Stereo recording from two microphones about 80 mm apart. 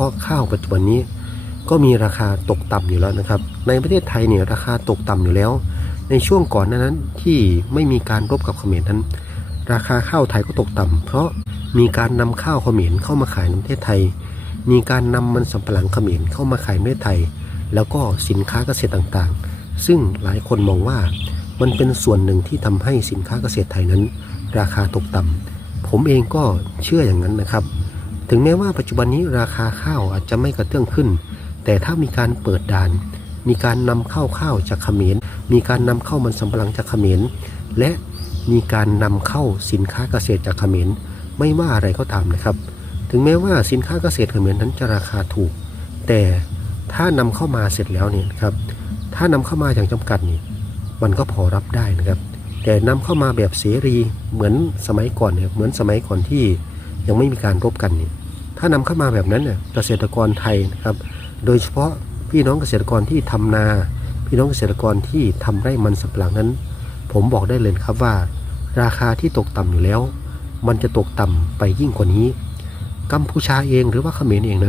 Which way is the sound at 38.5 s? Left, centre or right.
Left.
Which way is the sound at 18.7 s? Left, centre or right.
Left.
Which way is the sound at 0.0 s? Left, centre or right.
Left.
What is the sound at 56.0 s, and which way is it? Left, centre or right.
Speech, left.